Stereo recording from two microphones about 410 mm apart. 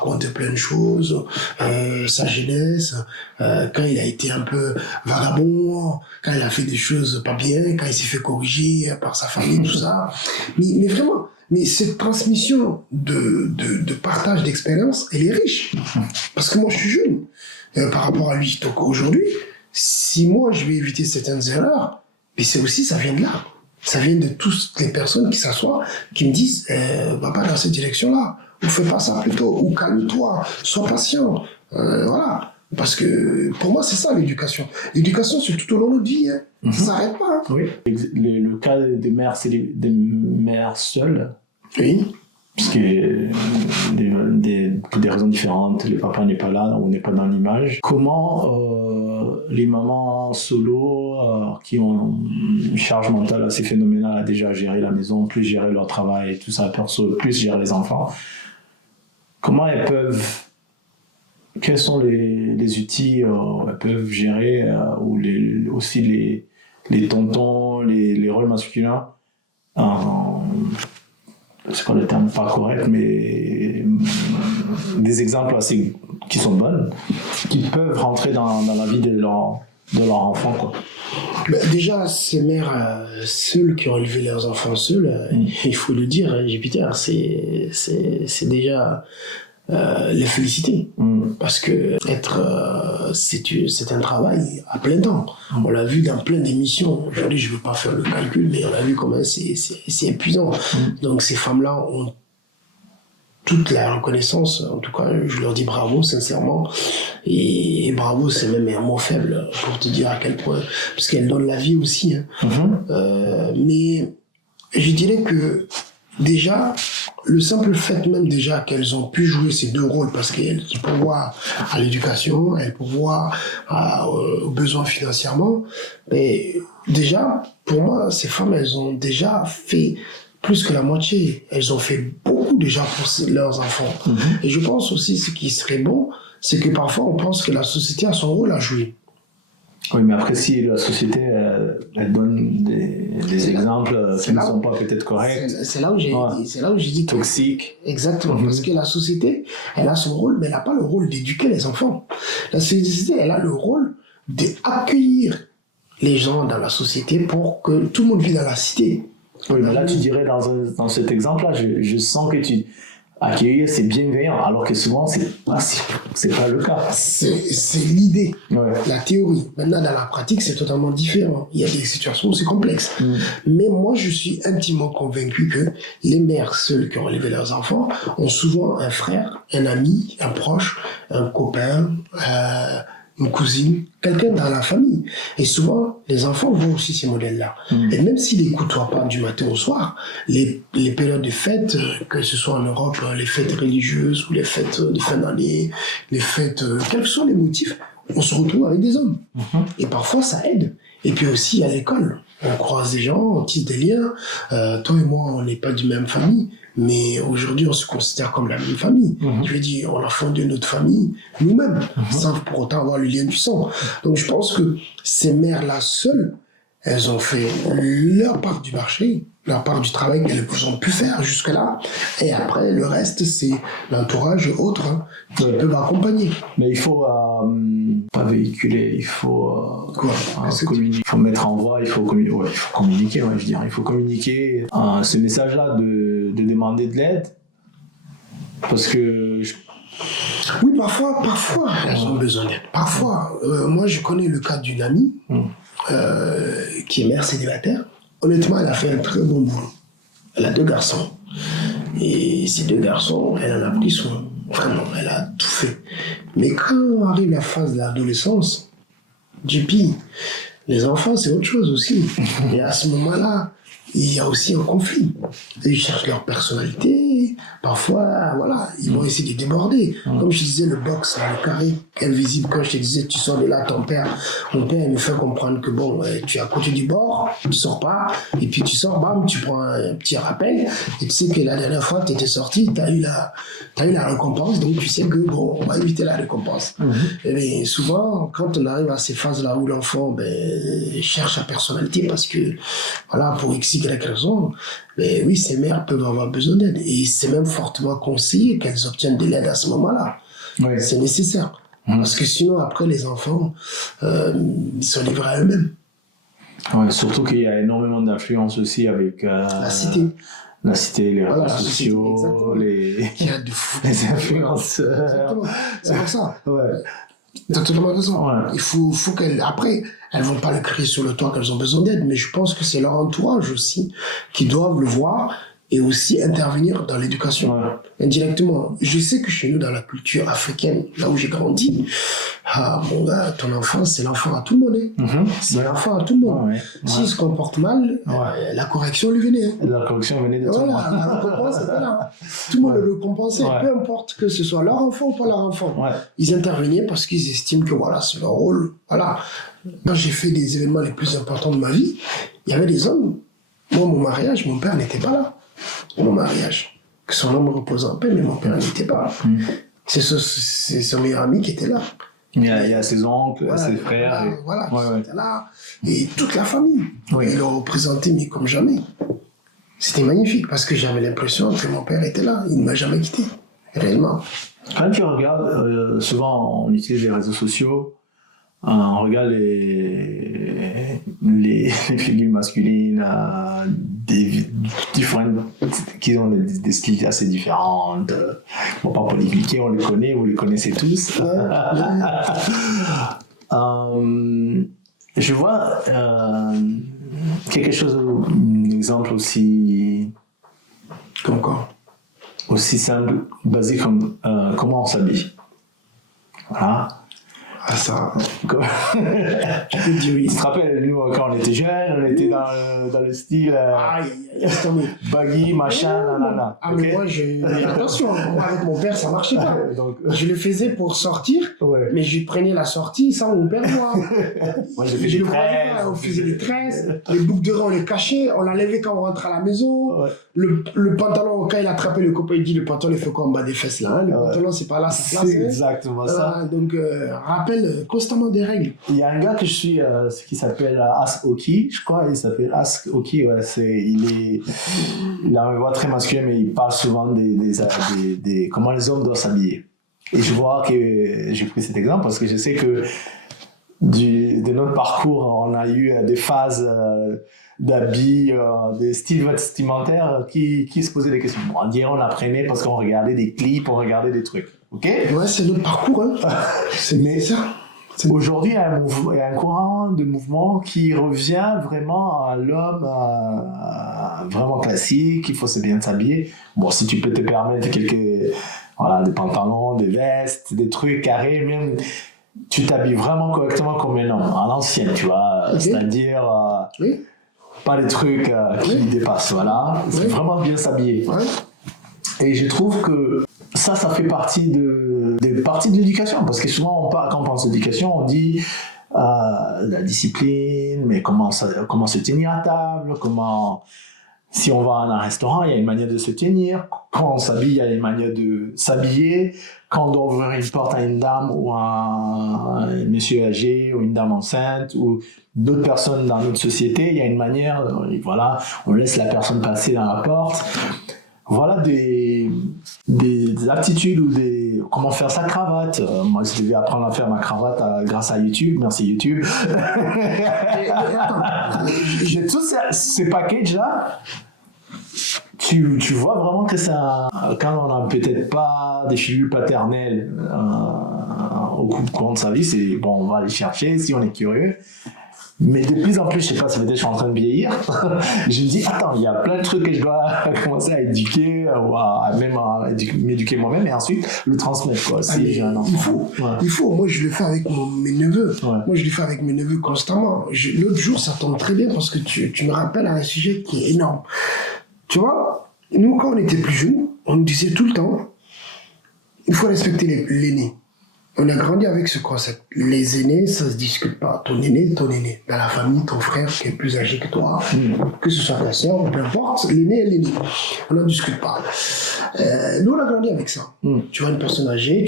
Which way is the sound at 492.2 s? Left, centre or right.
Right.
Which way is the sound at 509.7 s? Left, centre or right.
Right.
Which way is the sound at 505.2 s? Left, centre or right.
Right.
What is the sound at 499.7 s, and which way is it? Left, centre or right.
Speech, right.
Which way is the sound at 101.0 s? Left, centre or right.
Left.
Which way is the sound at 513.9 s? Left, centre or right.
Right.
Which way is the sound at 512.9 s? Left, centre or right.
Right.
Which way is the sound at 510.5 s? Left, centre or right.
Right.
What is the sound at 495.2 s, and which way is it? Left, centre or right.
Speech, right.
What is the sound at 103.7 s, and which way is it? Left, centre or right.
Speech, left.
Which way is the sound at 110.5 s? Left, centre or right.
Left.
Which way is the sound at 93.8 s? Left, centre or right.
Left.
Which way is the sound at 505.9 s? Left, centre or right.
Right.